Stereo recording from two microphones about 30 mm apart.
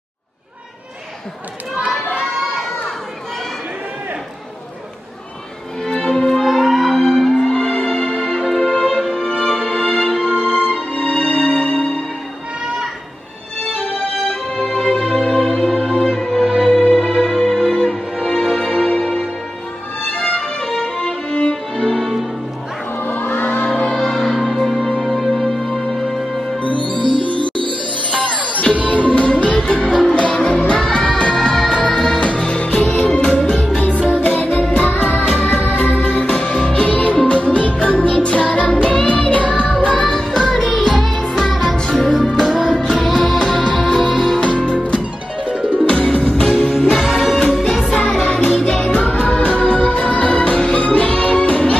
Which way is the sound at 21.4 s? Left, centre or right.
Left.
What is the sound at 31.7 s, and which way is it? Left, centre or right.
Music, left.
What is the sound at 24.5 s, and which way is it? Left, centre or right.
Music, centre.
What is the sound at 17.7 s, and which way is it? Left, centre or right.
Music, left.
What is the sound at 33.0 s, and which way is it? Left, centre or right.
Music, left.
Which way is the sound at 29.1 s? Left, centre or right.
Left.